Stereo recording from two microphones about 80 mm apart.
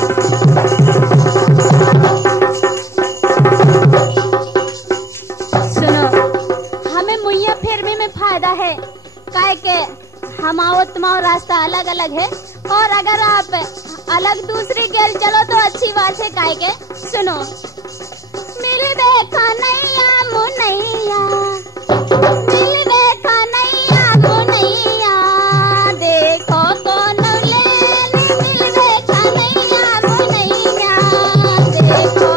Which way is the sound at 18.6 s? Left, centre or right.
Left.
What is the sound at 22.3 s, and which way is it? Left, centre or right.
Music, left.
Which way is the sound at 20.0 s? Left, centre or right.
Left.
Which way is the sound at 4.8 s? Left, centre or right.
Left.